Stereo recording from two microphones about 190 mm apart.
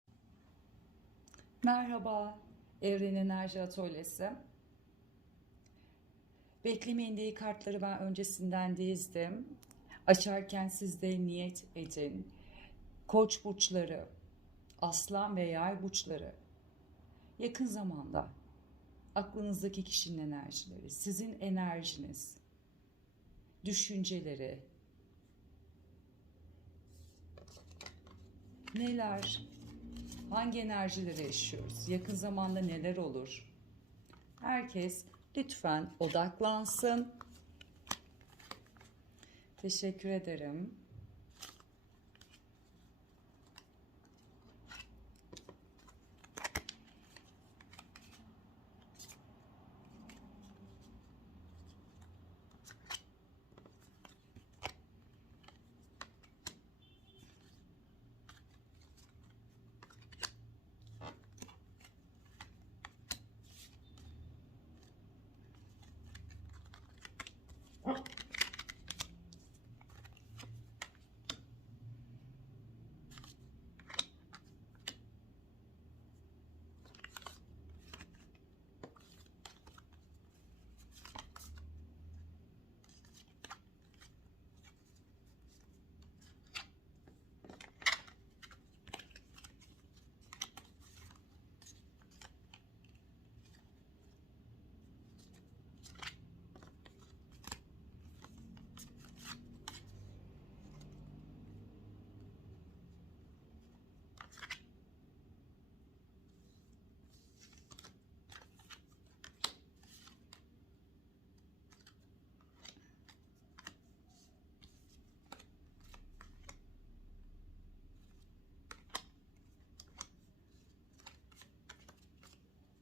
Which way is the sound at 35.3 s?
40° right (ahead or behind).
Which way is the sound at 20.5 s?
40° right (ahead or behind).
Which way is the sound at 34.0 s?
45° right (ahead or behind).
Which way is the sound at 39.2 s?
45° right (ahead or behind).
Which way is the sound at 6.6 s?
40° right (ahead or behind).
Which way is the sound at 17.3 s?
40° right (ahead or behind).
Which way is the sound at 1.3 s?
45° right (ahead or behind).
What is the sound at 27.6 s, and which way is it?
Dishes, 25° left (ahead or behind).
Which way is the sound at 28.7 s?
45° right (ahead or behind).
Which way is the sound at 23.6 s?
40° right (ahead or behind).